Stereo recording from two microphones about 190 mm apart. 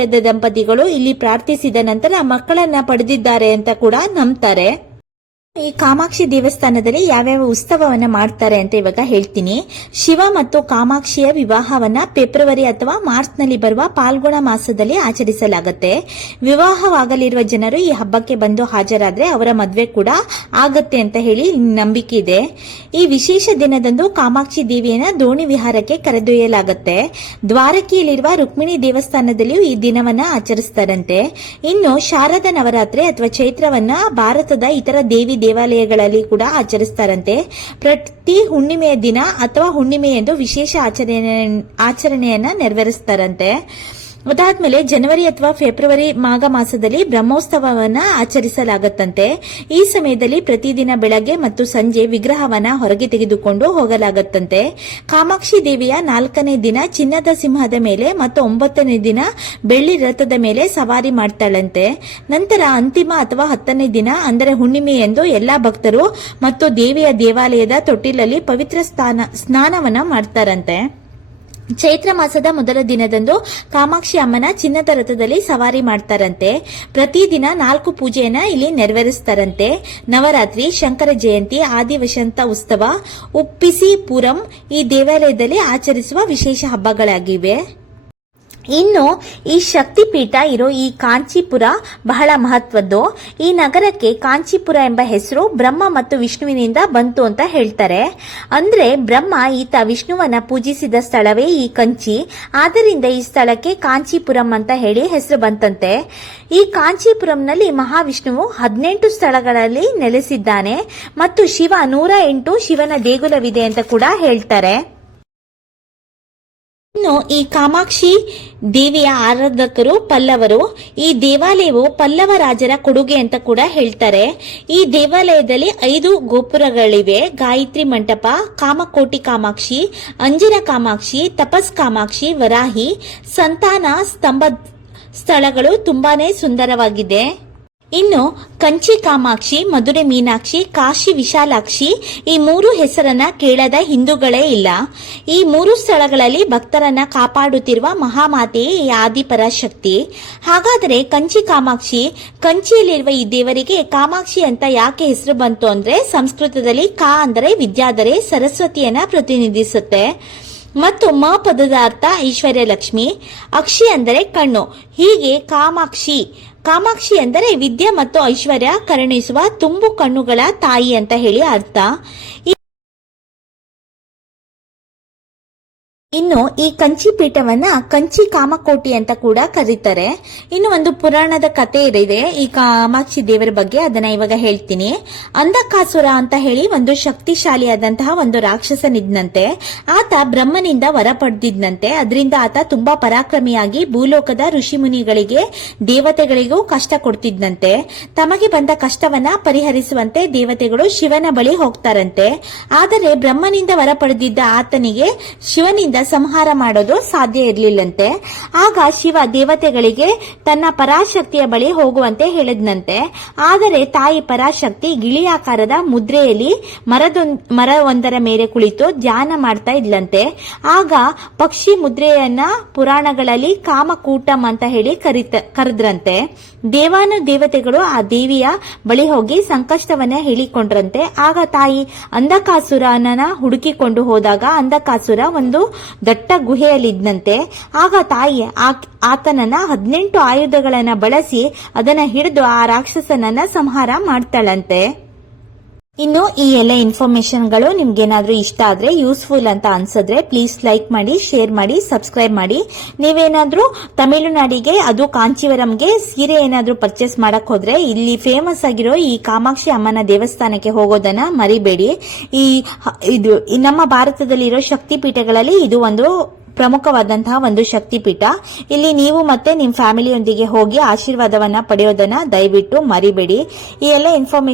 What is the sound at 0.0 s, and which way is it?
A woman's voice, 25° right (ahead or behind).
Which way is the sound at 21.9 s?
25° right (ahead or behind).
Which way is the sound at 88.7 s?
Centre (ahead or behind).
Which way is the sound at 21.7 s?
15° right (ahead or behind).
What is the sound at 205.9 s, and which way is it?
A woman's voice, 25° right (ahead or behind).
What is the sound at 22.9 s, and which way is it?
A woman's voice, 25° right (ahead or behind).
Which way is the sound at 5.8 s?
20° right (ahead or behind).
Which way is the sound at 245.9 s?
15° right (ahead or behind).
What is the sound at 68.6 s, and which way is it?
A woman's voice, 25° right (ahead or behind).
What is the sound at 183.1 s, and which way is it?
A woman's voice, 25° right (ahead or behind).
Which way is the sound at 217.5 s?
10° right (ahead or behind).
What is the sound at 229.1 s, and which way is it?
A woman's voice, 10° right (ahead or behind).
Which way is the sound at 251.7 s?
15° right (ahead or behind).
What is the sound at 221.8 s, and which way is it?
A woman's voice, 10° right (ahead or behind).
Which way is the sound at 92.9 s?
Centre (ahead or behind).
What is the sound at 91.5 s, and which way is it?
A woman's voice, centre (ahead or behind).